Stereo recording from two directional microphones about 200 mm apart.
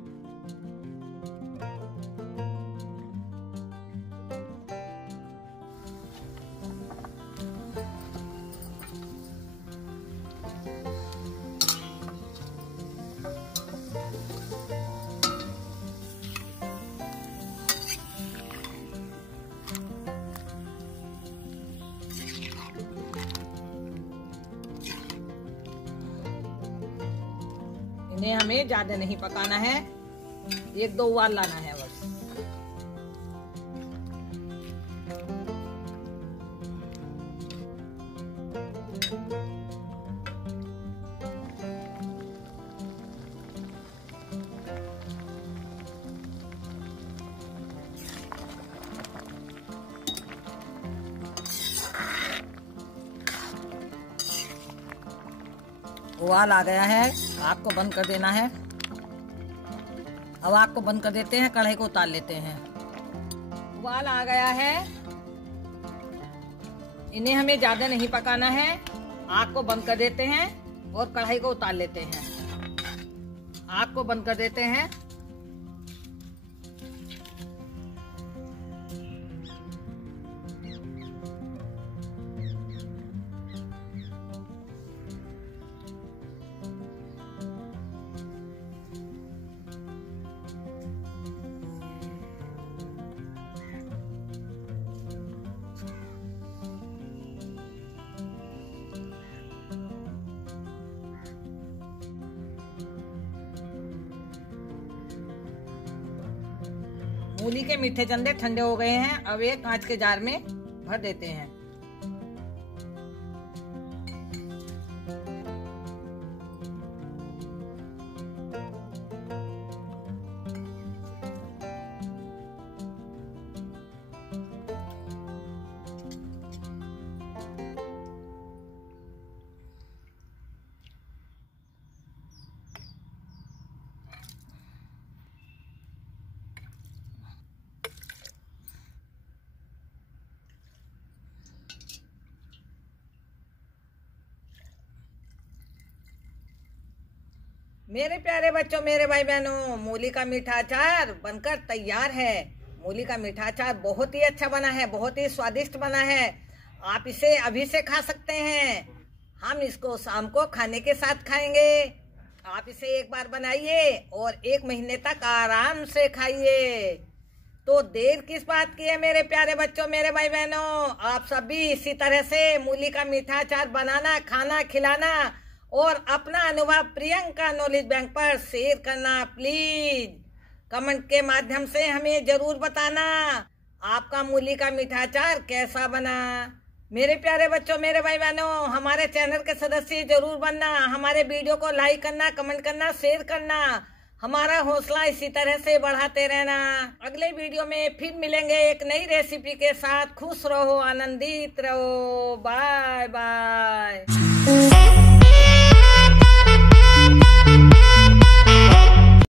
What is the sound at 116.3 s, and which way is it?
Music, centre (ahead or behind).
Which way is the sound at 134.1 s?
20° right (ahead or behind).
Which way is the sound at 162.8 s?
5° right (ahead or behind).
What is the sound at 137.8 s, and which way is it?
Water, 15° right (ahead or behind).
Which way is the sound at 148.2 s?
5° right (ahead or behind).